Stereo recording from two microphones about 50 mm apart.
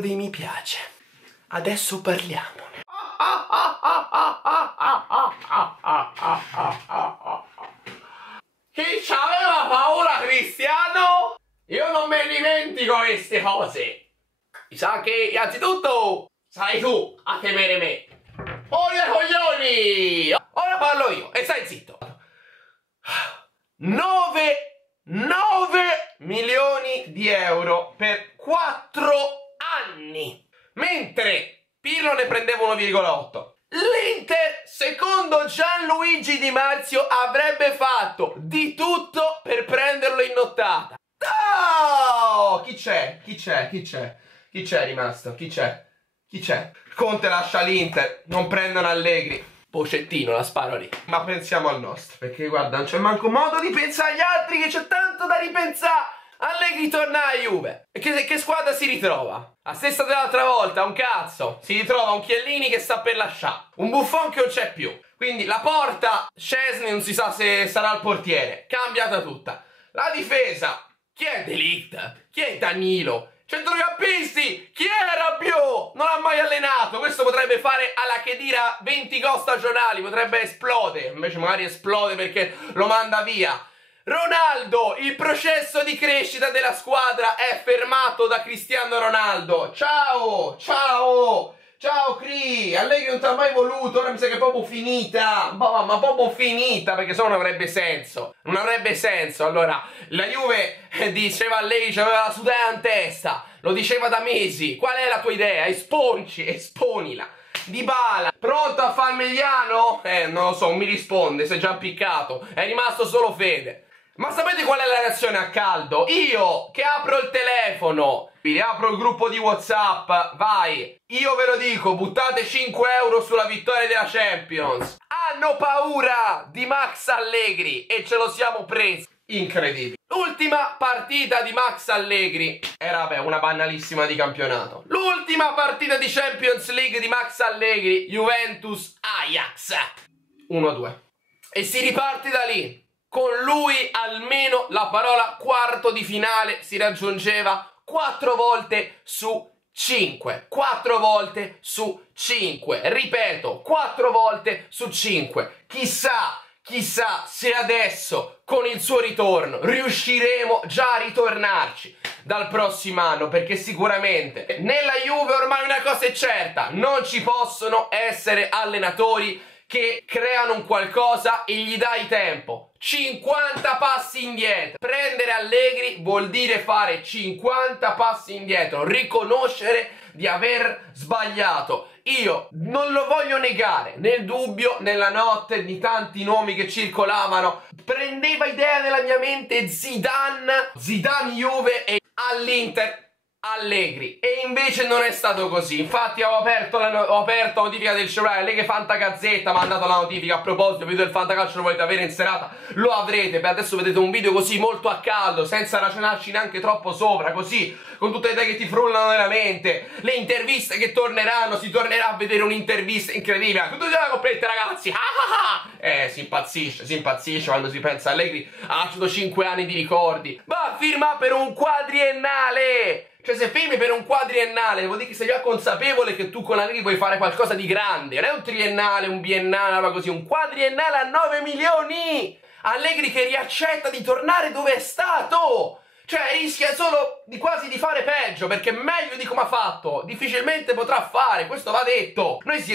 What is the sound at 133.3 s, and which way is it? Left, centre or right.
A woman's voice, centre.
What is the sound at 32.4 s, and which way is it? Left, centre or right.
Speech, centre.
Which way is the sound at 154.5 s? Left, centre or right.
Centre.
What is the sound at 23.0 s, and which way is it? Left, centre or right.
Gasp, centre.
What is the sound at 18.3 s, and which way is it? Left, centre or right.
Door, centre.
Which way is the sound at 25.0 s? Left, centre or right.
Centre.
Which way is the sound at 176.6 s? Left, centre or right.
Centre.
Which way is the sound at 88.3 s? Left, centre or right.
Centre.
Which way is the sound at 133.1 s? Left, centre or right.
Left.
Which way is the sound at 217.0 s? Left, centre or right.
Centre.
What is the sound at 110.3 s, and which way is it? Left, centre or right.
Speech, centre.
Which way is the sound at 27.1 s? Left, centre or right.
Centre.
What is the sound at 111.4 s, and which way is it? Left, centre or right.
Speech, centre.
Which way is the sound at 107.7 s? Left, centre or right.
Centre.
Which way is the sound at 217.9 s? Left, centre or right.
Centre.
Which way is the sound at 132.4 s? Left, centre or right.
Centre.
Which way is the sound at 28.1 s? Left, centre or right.
Centre.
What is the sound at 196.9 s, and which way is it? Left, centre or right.
Speech, centre.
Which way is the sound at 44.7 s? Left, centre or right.
Centre.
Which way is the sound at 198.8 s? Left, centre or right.
Centre.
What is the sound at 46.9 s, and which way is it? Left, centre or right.
A woman's voice, centre.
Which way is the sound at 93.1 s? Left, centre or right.
Centre.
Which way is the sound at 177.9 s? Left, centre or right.
Centre.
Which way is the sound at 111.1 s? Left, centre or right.
Centre.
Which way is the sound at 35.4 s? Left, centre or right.
Centre.